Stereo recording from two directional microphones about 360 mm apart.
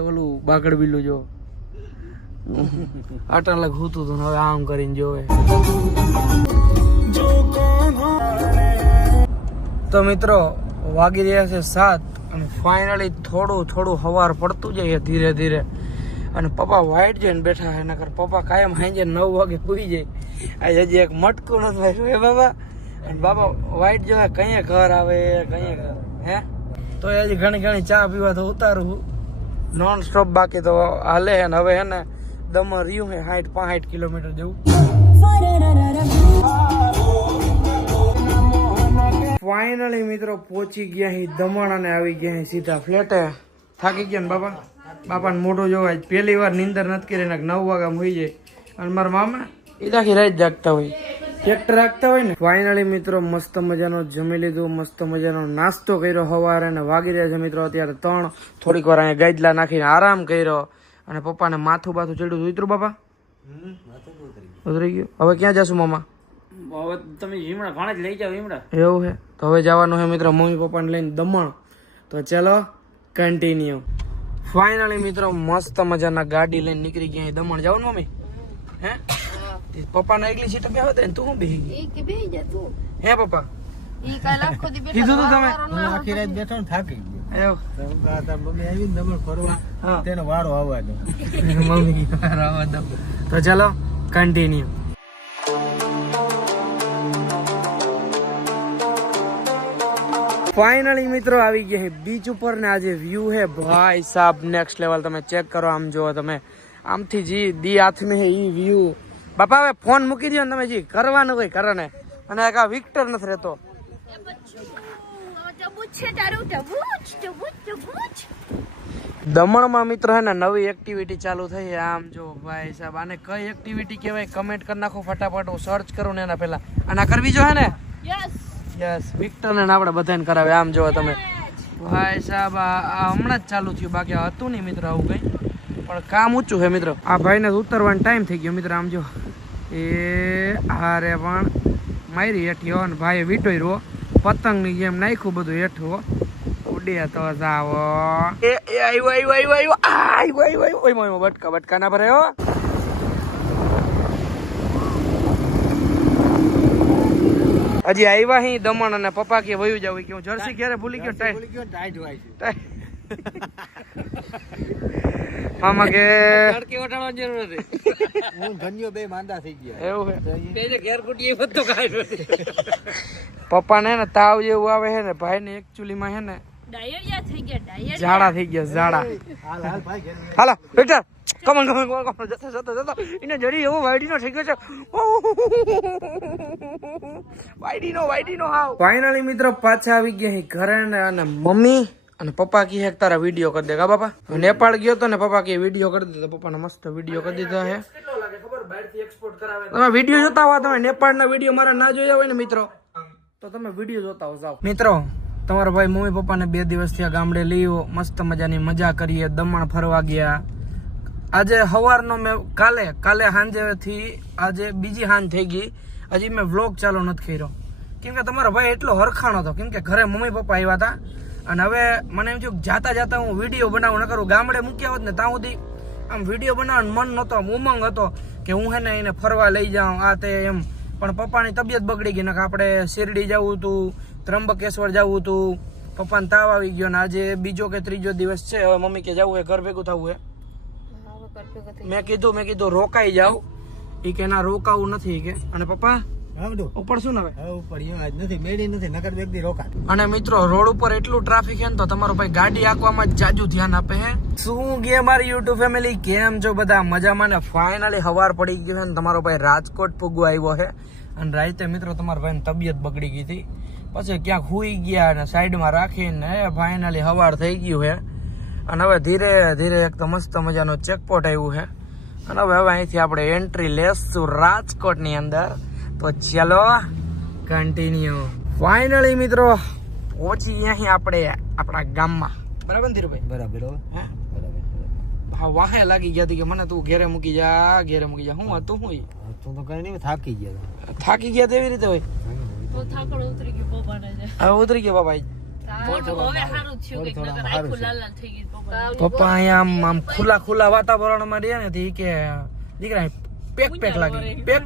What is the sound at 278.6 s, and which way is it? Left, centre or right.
A man's voice, centre.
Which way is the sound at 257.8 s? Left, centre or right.
Centre.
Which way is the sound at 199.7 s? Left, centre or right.
Centre.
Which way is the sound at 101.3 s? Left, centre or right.
Centre.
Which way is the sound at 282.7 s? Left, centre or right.
Right.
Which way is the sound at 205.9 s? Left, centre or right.
Centre.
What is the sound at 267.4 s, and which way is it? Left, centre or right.
Speech, centre.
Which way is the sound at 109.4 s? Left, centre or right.
Centre.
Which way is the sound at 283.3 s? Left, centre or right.
Centre.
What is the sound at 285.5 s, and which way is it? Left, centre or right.
Speech, right.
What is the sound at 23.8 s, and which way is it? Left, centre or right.
Speech, right.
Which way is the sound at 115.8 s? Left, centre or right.
Centre.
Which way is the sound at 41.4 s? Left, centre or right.
Right.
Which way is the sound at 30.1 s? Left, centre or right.
Centre.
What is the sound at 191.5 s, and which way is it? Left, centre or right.
Speech, centre.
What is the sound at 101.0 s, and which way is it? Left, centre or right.
Speech, right.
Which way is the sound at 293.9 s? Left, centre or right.
Centre.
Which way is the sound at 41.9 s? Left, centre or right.
Centre.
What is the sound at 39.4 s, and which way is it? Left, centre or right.
A man's voice, centre.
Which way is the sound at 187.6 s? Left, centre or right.
Centre.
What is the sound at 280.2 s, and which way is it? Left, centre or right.
Speech, centre.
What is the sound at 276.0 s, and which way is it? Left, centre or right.
Speech, centre.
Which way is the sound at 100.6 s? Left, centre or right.
Centre.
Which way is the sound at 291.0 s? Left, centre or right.
Right.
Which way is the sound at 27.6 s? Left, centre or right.
Centre.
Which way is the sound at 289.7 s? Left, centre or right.
Centre.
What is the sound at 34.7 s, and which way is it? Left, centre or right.
Music, centre.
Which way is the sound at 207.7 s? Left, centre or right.
Centre.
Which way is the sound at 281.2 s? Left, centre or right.
Centre.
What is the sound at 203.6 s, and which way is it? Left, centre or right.
Speech, right.